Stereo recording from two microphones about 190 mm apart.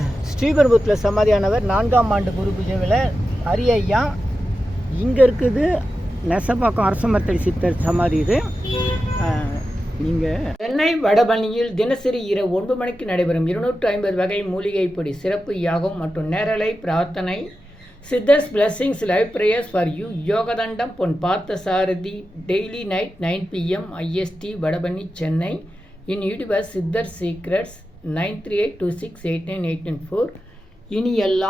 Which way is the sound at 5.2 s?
5° right (ahead or behind).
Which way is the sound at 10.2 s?
5° left (ahead or behind).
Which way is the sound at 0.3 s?
Centre (ahead or behind).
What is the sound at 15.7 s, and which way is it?
A woman's voice, 5° left (ahead or behind).